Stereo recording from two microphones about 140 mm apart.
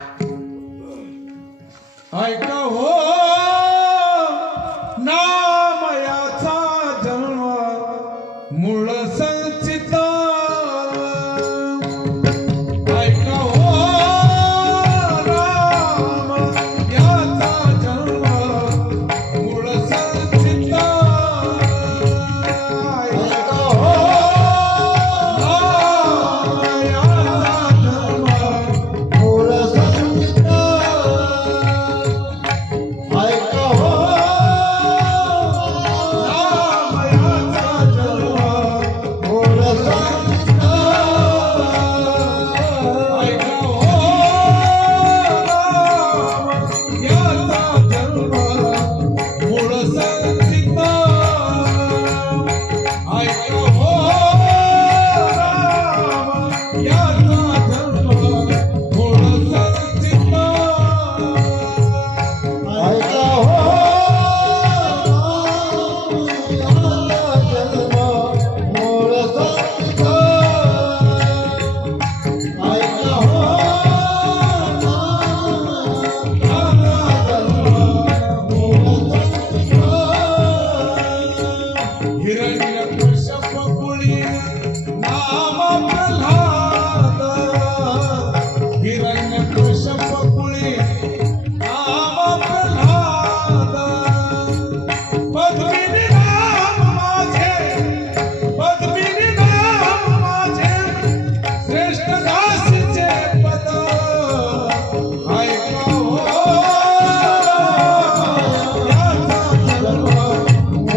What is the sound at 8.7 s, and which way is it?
Music, 25° right (ahead or behind).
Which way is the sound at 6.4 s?
25° right (ahead or behind).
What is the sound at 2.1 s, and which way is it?
Speech, 25° right (ahead or behind).